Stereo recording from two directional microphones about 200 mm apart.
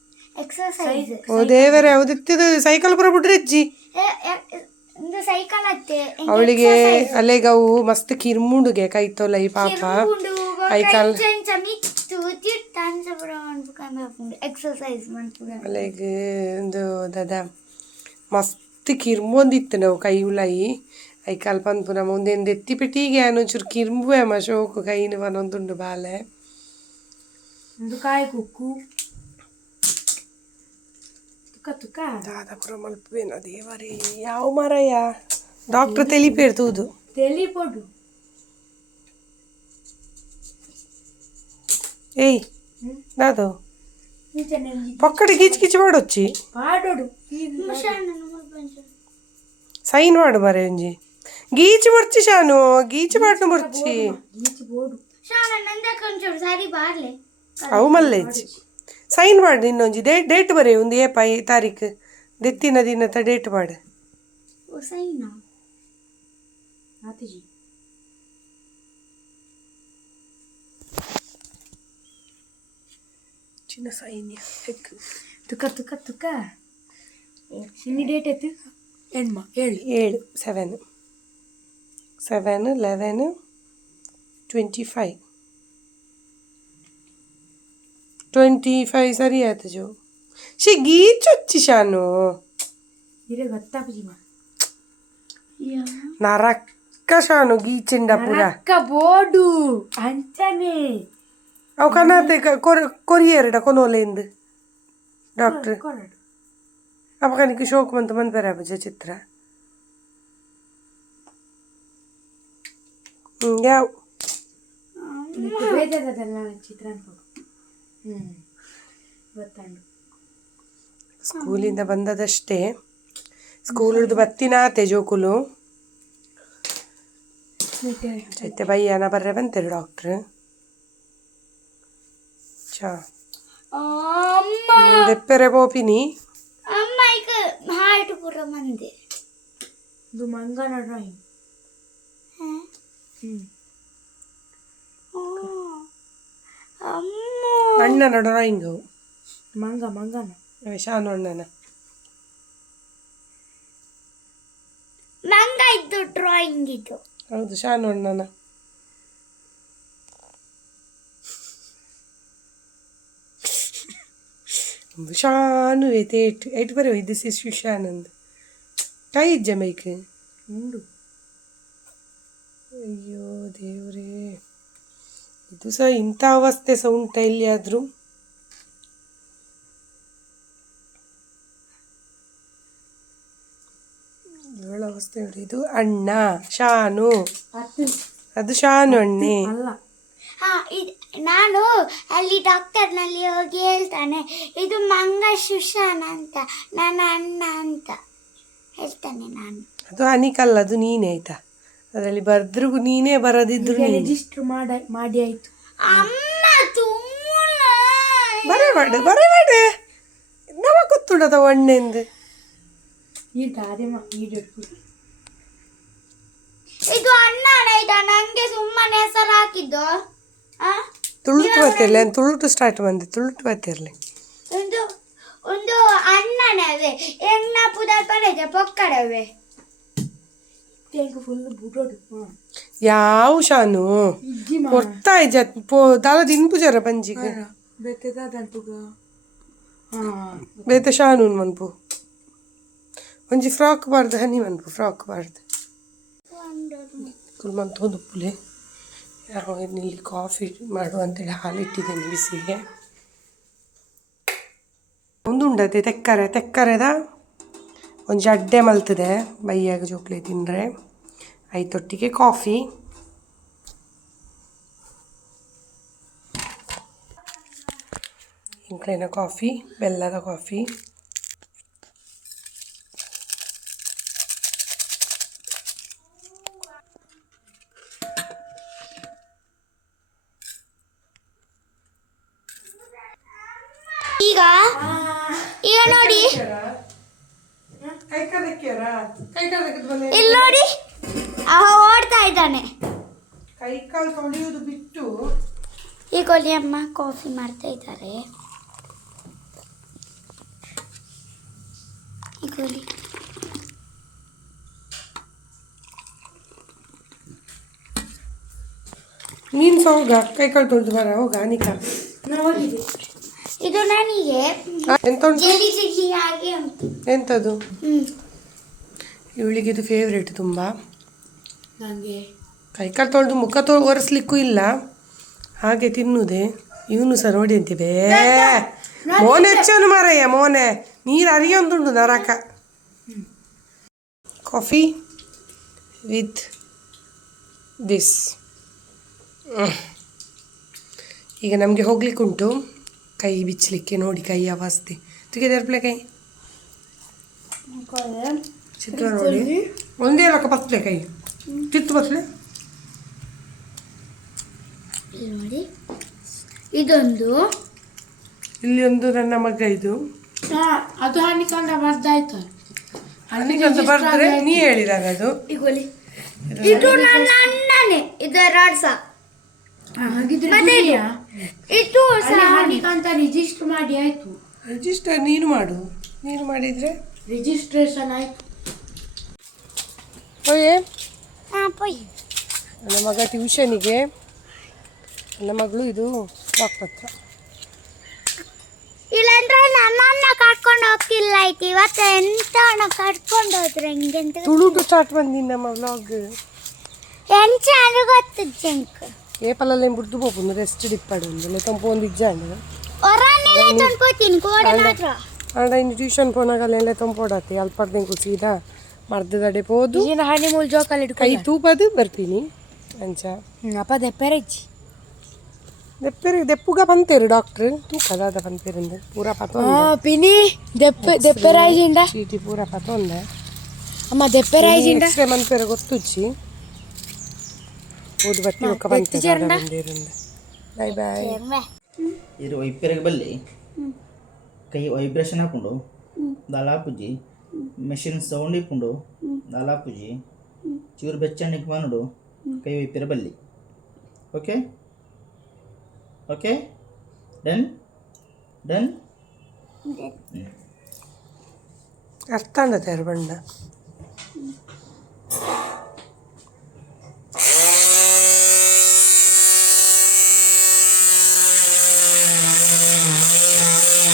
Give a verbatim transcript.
Exercise ಓ ದೇವರೇ ಅವದಿತ್ತಿದ cycle ಪುರ ಬಿಡ್ರಿಜ್ಜಿ ಇಂದ ಸೈಕಲ್ ಅತ್ತೆ ಅವಳಿಗೆ ಅಲೆಗವು ಮಸ್ತ್ ಕಿರ್ಮುಂಡುಗೆ ಕೈ ತೊಲೈ ಪಾಪ ಐಕಲ್ ಚಮಿತ್ತು ತಿಟ್ಟಾನ್ಸ ಪುರ ಮಾಡ್ಬೇಕಂದ್ರೆ ಎಕ್ಸರ್ಸೈಸ್ ಮಾಡ್ತೀವಿ ಅಲೆಗೆ ಒಂದು ದದ ಮಸ್ತ್ ಕಿರ್ಮೊಂದಿತ್ತು ನಾವು ಕೈ ಉಲೈ ಐಕಲ್ ಪನ್ಪು ನಮ್ಮ ಒಂದೆಂದು ಎತ್ತಿ ಪೆಟ್ಟಿಗೆ ಅನ್ನೊಂಚೂರು ಕಿರ್ಮುವೆ ಅಮ್ಮ ಶೋಕು ಕೈನ ಬನ್ನೊಂದುಂಡು ಬಾಲೆ ಒಂದು ಕಾಯಿ ಕುಕ್ಕು ತುಕ ತುಕ ದಾದ ಪುರ ಮಲ್ಪುವೇನ ದೇವರೇ ಯಾವ ಮರಯ ಡಾಕ್ಟರ್ ತೆಲಿಪೇರ್ ತೂದು ತೆಲಿಪೊಡು ಏಯ್ ದಾದೋ ಪಕ್ಕಡೆ ಕಿಚ್ ಕಿಚ್ ಮಾಡೊಚ್ಚಿ ಪಾಡೋಡು ಸೈನ್ ಮಾಡು ಮರೆ ಒಂಜಿ ಗೀಚ್ ಬರ್ಚಿ ಶಾನು ಗೀಚ್ ಮಾಡ್ನು ಬರ್ಚಿ ಗೀಚ್ ಬೋಡು ಶಾನ ನಂದ ಕೊಂಚ ಸಾರಿ ಬಾರ್ಲೆ ಅವು ಮಲ್ಲೇಜ್ ಸೈನ್ ಮಾಡಿ ಇನ್ನೊಂಜಿ ಡೇಟ್ ಡೇಟ್ ಬರೀ ಒಂದು ಏಪ ತಾರೀಕು ದೆತ್ತಿನ ದಿನದ ಡೇಟ್ ಮಾಡು ಸೈನಾ ಆತಿಜಿ ಚಿನ್ನ ಸೈನ್ಯ ತುಕ ತುಕ ತುಕ ಇನ್ನಿ ಡೇಟ್ ಎತ್ತು ಎಣ್ಮ ಏಳು ಏಳು seven seven eleven twenty five twenty five ಸರಿ ಆಯ್ತು ಜೋ ಶಿ ಗೀಚೊಚ್ಚಿ ಶಾನು ಇರೆ ಗೊತ್ತಾಪಜಿ ಮಾ ನರಕ್ಕ ಶಾನು ಗೀಚಿಂಡ ಪುರ ನರಕ್ಕ ಬೋಡು ಅಂಚನೆ ಅವು ಕನಾತೆ ಕೊರಿಯರ್ಡ ಕೊನೋಲೆಂದು ಡಾಕ್ಟರ್ ಅಪ್ಪ ಕನಿಕೆ ಶೋಕ್ ಮಂತ ಮನ್ಪೆರ ಬಜ ಚಿತ್ರ ಯಾವ ಚಿತ್ರ ಸ್ಕೂಲಿಂದ ಬಂದದಷ್ಟೇ ಸ್ಕೂಲ್ದು ಬತ್ತಿನಾತೆ ಜೋಕುಲು ಜೊತೆ ಬಯ್ಯನ ಬರ್ರೆ ಬಂತೇರು ಡಾಕ್ಟ್ರ್ ಚಾ ದೆಪ್ಪೆರೆ ಪೋಪಿನಿ ಹಾರ್ಟ್ ಪುರ ಮಂದೆ ಇದು ಮಂಗನ ಡ್ರಾಯಿಂಗ್ ಅಣ್ಣನ ಡ್ರಾಯಿಂಗ್ ಮಂಗ ಮಂಗನ ಶಾನು ಅಣ್ಣನ ಮಂಗ ಇದ್ದು ಡ್ರಾಯಿಂಗ್ ಇದು ಹೌದು ಶಾನು ಅಣ್ಣನ ಶಾನು ಐತೆ ಏಟ್ ಏಟ್ ಬರೋ ಇದು ಸಿಸು ಶಾನಂದ್ ಕೈ ಇಜ್ಜ ಮೈಕ್ ಉಂಡು ಅಯ್ಯೋ ದೇವ್ರೇ ಇದು ಸಹ ಇಂಥ ಅವಸ್ಥೆ ಸಹ ಉಂಟ ಎಲ್ಲಿಯಾದರೂ ಏಳು ಅವಸ್ಥೆ ನೋಡಿ ಇದು ಅಣ್ಣ ಶಾನು ಅದು ಶಾನು ಅಣ್ಣೆ ನಾನು ಅಲ್ಲಿ ಡಾಕ್ಟರ್ನಲ್ಲಿ ಹೋಗಿ ಹೇಳ್ತಾನೆ ಇದು ಮಂಗ ಸುಶಾನ್ ಅಂತ ನನ್ನ ಅಣ್ಣ ಅಂತ ಹೇಳ್ತಾನೆ ನಾನು ಅದು ಅನಿಕಲ್ಲ ಅದು ನೀನೇ ಆಯ್ತಾ ಅದರಲ್ಲಿ ಬರ್ದ್ರು ನೀನೇ ಬರದಿದ್ರು ರಿಜಿಸ್ಟರ್ ಮಾಡಿ ಮಾಡಿ ಆಯ್ತು ಅಮ್ಮ ತುಮ್ಮಲ ಬರಬೇಡ ಬರಬೇಡ ನಮ ಗೊತ್ತುಂಡದ ಒಣ್ಣೆಂದು ಈ ದಾರಿಮ ಈಡಟ್ಟು ಇದು ಅಣ್ಣನ ಇದು ನನಗೆ ಸುಮ್ಮನೆ ಹೆಸರು ಹಾಕಿದ್ದು ಆ ತುಳುಟು ಬತ್ತಿರಲಿ ಅಂತ ತುಳುಟು ಸ್ಟಾರ್ಟ್ ಬಂದೆ ತುಳುಟು ಬತ್ತಿರಲಿ ಒಂದು ಒಂದು ಅಣ್ಣನವೇ ಎನ್ನ ಪುದಲ್ ಪನೆಜ ಪೊಕ್ಕಡವೇ ಯಾವ ಶಾನು ಕೊಡ್ತಾಯಿ ಜತ್ ಪೋ ದಾಲ ದಿನ ಪೂಜಾರ ಪಂಜಿಗೆ ಬೇತೆ ಶಾನು ಮನ್ಪು ಒಂಜಿ ಫ್ರಾಕ್ ಬಾರ್ದು ಹನಿ ಮನ್ಪು ಫ್ರಾಕ್ ಬಾರ್ದು ಕುಲ್ ಮಂತೊಂದು ಪುಲೆ ನಾವು ಇಲ್ಲಿ ಕಾಫಿ ಮಾಡು ಅಂತೇಳಿ ಹಾಲಿಟ್ಟಿದ್ದೇನೆ ಬಿಸಿಗೆ. ಒಂದು ಉಂಡತೆ ತೆಕ್ಕರೆ ತೆಕ್ಕರೆದ ಒಂಜಿ ಅಡ್ಡೆ ಮಲ್ತದೆ ಬೈಯಾಗ ಜೋಕ್ಲೆ ತಿಂದರೆ ಐತೊಟ್ಟಿಗೆ ಕಾಫಿ. ಇಂಕ್ಲೇನ ಕಾಫಿ ಬೆಲ್ಲದ ಕಾಫಿ. ಈಗ ಈಗ ನೋಡಿ ಇಲ್ಲಿ ನೋಡಿ ಅವ ಓಡ್ತಾ ಇದ್ದಾನೆ. ಕೈ ಕಾಲು ತೊಳೆಯುವುದು ಬಿಟ್ಟು ಈಗ ಒಲಿ ಅಮ್ಮ ಕಾಫಿ ಮಾಡ್ತಾ ಇದ್ದಾರೆ. ಈಗ ಒಲಿ ನೀನು ಸಹ ಹೋಗ ಕೈ ಕಾಲು ತೊಳೆದು ಬರ ಹೋಗ ಅನಿಕ. ಇದು ನನಗೆ ಜೆಲ್ಲಿ ಜೆಲ್ಲಿ ಆಗಿ ಉಂಟು. ಎಂಥದ್ದು? ಇವಳಿಗೆ ಇದು ಫೇವ್ರೇಟ್ ತುಂಬ. ನನಗೆ ಕೈಕಾಲು ತೊಳೆದು ಮುಖ ತೊ ಒರೆಸ್ಲಿಕ್ಕೂ ಇಲ್ಲ, ಹಾಗೆ ತಿನ್ನುವುದೇ. ಇವನು ಸಹ ನೋಡಿ ಅಂತೀವಿ ಮೋನೆ ಹೆಚ್ಚವನು ಮಾರಯ್ಯ ಮೋನೆ ನೀರು ಅರಿಯೊಂದುಂಡು ನರಕ. Coffee with this. ಈಗ ನಮಗೆ ಹೋಗ್ಲಿಕ್ಕುಂಟು, ಕೈ ಬಿಚ್ಚಲಿಕ್ಕೆ. ನೋಡಿ ಕೈ ಅವಸ್ಥೆ ತುಗೆದರ್ಪ್ಲೆ ಕೈ ಚಿತ್ರ ನೋಡಿ ಒಂದೇ ಲಕ್ಕ ಬಸ್ಲೆ ಕೈ ತಿತ್ತು ಬಸ್ಲೆ ನೋಡಿ. ಇದೊಂದು ಇಲ್ಲಿ ಒಂದು ನನ್ನ ಮಗ, ಇದು ಅದು ಹನಿಕಂದ ಬರ್ದಾಯ್ತು. ಹನಿಕಂದ ಬರ್ದ್ರೆ ನೀ ಹೇಳಿದಾಗ ಅದು ಇದು ನನ್ನ ಅಣ್ಣನೇ. ಇದು ಎರಡು ಸಹ ಇದು ಹನಿಕಂತ ರಿಜಿಸ್ಟರ್ ಮಾಡಿ ಆಯ್ತು. ರಿಜಿಸ್ಟರ್ ನೀನು ಮಾಡು, ನೀನು ಮಾಡಿದ್ರೆ ರಿಜಿಸ್ಟ್ರೇಷನ್ ಆಯ್ತು. ಹೋಯೆ ನನ್ನ ಮಗ ಟ್ಯೂಷನಿಗೆ, ನನ್ನ ಮಗಳು ಇದು ಬಾಕ್ಪತ್ರ. ಇಲ್ಲಾಂದ್ರೆ ನನ್ನನ್ನ ಕರ್ಕೊಂಡು ಹೋಗ್ತಿಲ್ಲ ಆಯ್ತು. ಇವತ್ತು ಎಂತ ಕರ್ಕೊಂಡು ಹೋದ್ರೆ ಹೆಂಗೆಂತ ತುಳುದು ಸ್ಟಾರ್ಟ್ ಬಂದಿನ ವ್ಲಾಗ್ ಎಂಚ ಗೊತ್ತು ಜಂಕ್ ಏಪಲಲ್ಲಿ ಬಿಡ್ದು ಹೋಗ್ಬೋದು. ರೆಸ್ಟ್ ಡಿಪ್ಪಾಡು ಒಂದು ತಂಪು ಒಂದು ಇಜ್ಜಾಂಡು ಆಂಡ ಇನ್ನು ಟ್ಯೂಷನ್ ಪೋನಾಗಲ್ಲೆಲ್ಲ ತಂಪೋಡತ್ತೆ ಅಲ್ಪರ್ದಿಂಕು ಸೀದಾ ಮರ್ದದಡೆ ಪೋದು ಹನಿ ಮೂಲ್ ಜೋಕಲ್ಲಿ ಕೈ ತೂಪದು ಬರ್ತೀನಿ ಅಂಚ ಅಪ್ಪ ದೆಪ್ಪೆರಜ್ಜಿ ದೆಪ್ಪೆರೆ ದೆಪ್ಪುಗ ಬಂತೇರು ಡಾಕ್ಟ್ರು ತೂಕದಾದ ಬಂತೇರಿಂದ ಪೂರ ಪತ ಪಿನಿ ದೆಪ್ಪೆ ದೆಪ್ಪೆರಾಯ್ಜಿಂಡ ಚೀಟಿ ಪೂರ ಪತ ಒಂದ ಅಮ್ಮ ದೆಪ್ಪೆರಾಯ್ಜಿಂಡ ಎಕ್ಸ್ರೇ ಮಂತೇರ ಗೊತ್ತುಚ್ಚಿ ಓದು ಬತ್ತಿ ಒಕ್ಕ ಬಂತೇರ ಬಂದೇರಿಂದ ಬೈ ಬೈ. ಇದು ವೈಪರಿಗೆ ಬಲ್ಲಿ ಕೈ ವೈಬ್ರೇಷನ್ ಹಾಕೊಂಡು ದಾಲಾಪುಜಿ ಮೆಷಿನ್ ಸೌಂಡ್ ಇಕ್ಕೊಂಡು ದಾಲಾಪುಜಿ ಚೂರು ಬೆಚ್ಚಣ್ಣಿಗೆ ಮಾಡು ಕೈ ವೈಪರ ಬಲ್ಲಿ. ಓಕೆ ಓಕೆ ಡನ್ ಡನ್ ಅರ್ಥ ಅಂದತೆ ಬಣ್ಣ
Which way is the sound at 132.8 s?
10° left (ahead or behind).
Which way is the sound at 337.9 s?
5° right (ahead or behind).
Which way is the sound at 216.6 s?
15° left (ahead or behind).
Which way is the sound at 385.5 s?
25° left (ahead or behind).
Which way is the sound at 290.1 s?
10° right (ahead or behind).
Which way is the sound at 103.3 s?
15° left (ahead or behind).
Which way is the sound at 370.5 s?
40° left (ahead or behind).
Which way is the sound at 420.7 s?
25° left (ahead or behind).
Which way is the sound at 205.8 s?
35° left (ahead or behind).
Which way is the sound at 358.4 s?
5° left (ahead or behind).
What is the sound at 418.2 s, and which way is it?
Speech, 20° left (ahead or behind).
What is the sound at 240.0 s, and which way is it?
Speech, 5° left (ahead or behind).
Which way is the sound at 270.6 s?
15° left (ahead or behind).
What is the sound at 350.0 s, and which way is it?
A woman's voice, 15° right (ahead or behind).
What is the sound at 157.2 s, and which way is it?
Speech, 15° right (ahead or behind).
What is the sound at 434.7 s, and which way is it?
Speech, 45° left (ahead or behind).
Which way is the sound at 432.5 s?
40° left (ahead or behind).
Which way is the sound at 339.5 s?
Centre (ahead or behind).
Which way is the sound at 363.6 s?
10° left (ahead or behind).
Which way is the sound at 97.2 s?
15° right (ahead or behind).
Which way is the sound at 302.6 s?
5° right (ahead or behind).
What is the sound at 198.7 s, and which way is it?
Speech, 15° left (ahead or behind).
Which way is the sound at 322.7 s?
Centre (ahead or behind).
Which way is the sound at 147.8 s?
15° right (ahead or behind).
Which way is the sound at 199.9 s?
10° right (ahead or behind).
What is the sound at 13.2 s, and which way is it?
Speech, 10° left (ahead or behind).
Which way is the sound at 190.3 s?
20° left (ahead or behind).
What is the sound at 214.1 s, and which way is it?
Speech, 30° right (ahead or behind).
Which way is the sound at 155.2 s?
35° left (ahead or behind).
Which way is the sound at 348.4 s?
15° right (ahead or behind).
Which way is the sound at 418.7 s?
10° left (ahead or behind).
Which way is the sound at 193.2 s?
20° left (ahead or behind).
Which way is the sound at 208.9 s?
5° right (ahead or behind).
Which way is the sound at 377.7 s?
30° right (ahead or behind).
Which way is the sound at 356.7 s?
50° left (ahead or behind).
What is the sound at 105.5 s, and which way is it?
Speech, 20° left (ahead or behind).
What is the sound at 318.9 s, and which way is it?
Speech, 10° right (ahead or behind).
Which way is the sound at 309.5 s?
25° left (ahead or behind).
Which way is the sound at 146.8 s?
30° left (ahead or behind).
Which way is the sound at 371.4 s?
40° left (ahead or behind).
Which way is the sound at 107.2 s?
15° left (ahead or behind).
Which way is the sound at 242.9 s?
5° right (ahead or behind).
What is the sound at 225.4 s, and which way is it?
Speech, 15° left (ahead or behind).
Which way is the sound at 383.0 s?
15° left (ahead or behind).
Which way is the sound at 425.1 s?
15° left (ahead or behind).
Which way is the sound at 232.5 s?
5° right (ahead or behind).